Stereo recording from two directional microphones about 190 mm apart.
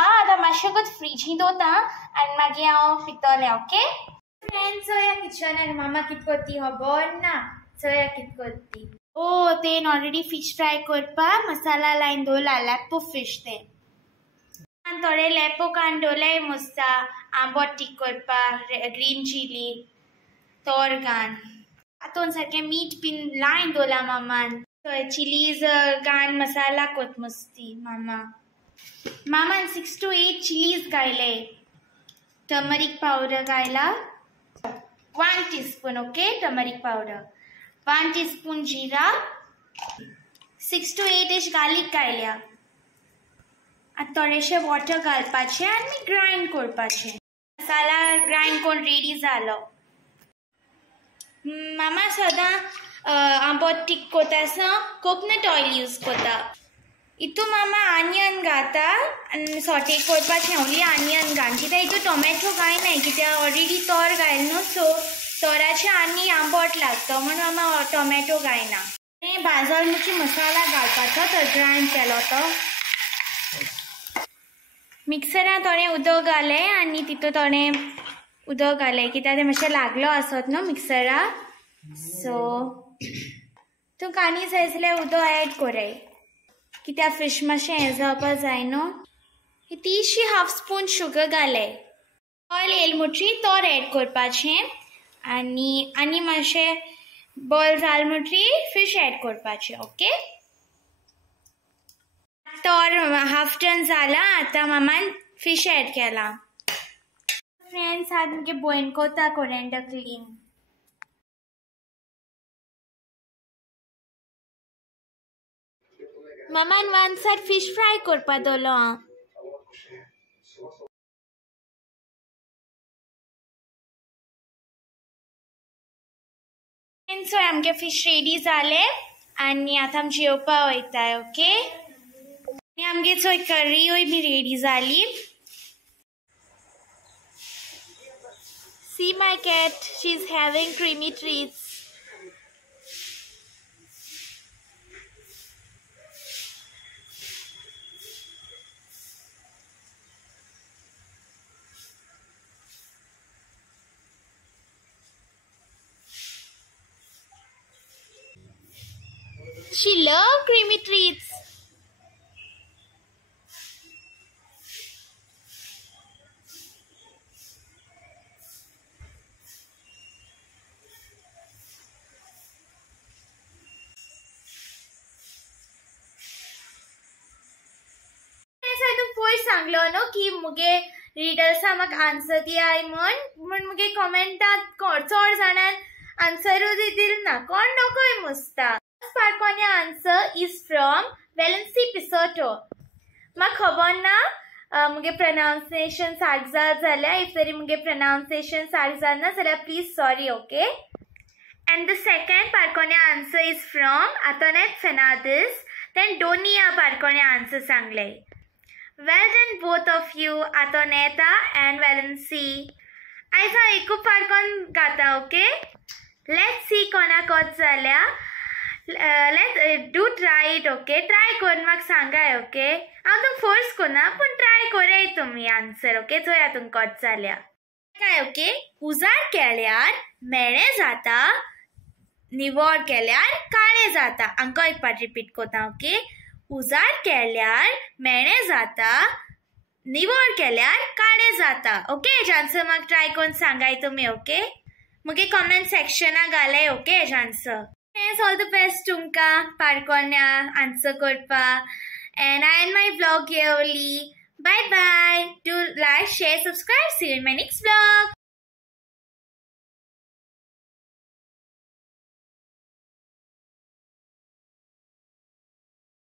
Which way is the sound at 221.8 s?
Centre (ahead or behind).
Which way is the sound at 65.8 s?
5° right (ahead or behind).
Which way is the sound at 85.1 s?
15° right (ahead or behind).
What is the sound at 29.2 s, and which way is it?
A woman's voice, centre (ahead or behind).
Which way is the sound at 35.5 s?
Centre (ahead or behind).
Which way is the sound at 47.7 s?
Centre (ahead or behind).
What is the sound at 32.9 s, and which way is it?
A woman's voice, 10° left (ahead or behind).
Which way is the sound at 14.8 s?
Centre (ahead or behind).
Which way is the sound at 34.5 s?
Centre (ahead or behind).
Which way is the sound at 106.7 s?
Centre (ahead or behind).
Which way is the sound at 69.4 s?
20° right (ahead or behind).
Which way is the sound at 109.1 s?
15° left (ahead or behind).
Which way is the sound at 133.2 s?
Centre (ahead or behind).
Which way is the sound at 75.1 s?
Centre (ahead or behind).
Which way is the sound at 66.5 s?
Centre (ahead or behind).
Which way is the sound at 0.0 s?
10° right (ahead or behind).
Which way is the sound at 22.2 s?
Centre (ahead or behind).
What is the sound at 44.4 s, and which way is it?
A woman's voice, 15° right (ahead or behind).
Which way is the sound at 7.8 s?
15° left (ahead or behind).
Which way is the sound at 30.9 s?
10° left (ahead or behind).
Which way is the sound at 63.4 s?
5° right (ahead or behind).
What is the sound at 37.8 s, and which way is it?
A woman's voice, 5° left (ahead or behind).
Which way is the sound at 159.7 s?
25° left (ahead or behind).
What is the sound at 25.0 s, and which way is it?
A woman's voice, 15° right (ahead or behind).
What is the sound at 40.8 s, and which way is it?
A woman's voice, 20° right (ahead or behind).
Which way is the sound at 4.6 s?
20° left (ahead or behind).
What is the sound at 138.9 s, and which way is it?
Speech, 35° left (ahead or behind).